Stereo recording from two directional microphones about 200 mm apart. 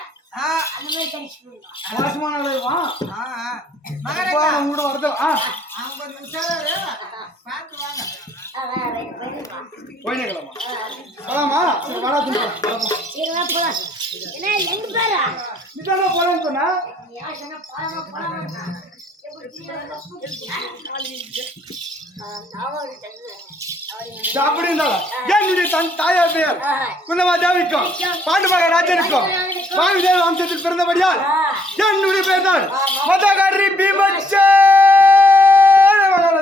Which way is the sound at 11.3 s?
10° right (ahead or behind).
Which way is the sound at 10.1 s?
Centre (ahead or behind).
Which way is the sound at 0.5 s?
20° left (ahead or behind).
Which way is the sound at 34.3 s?
10° right (ahead or behind).